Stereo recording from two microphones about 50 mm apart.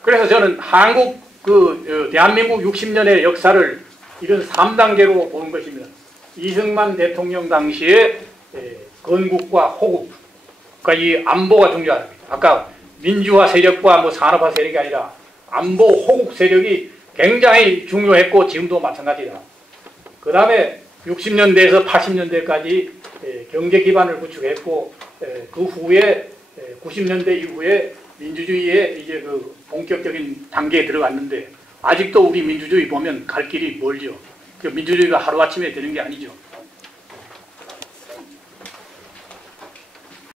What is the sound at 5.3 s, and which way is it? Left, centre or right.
A man's voice, right.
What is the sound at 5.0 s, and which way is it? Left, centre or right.
A man's voice, centre.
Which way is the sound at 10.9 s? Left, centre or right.
Centre.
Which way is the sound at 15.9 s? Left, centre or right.
Right.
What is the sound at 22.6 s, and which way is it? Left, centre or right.
Speech, centre.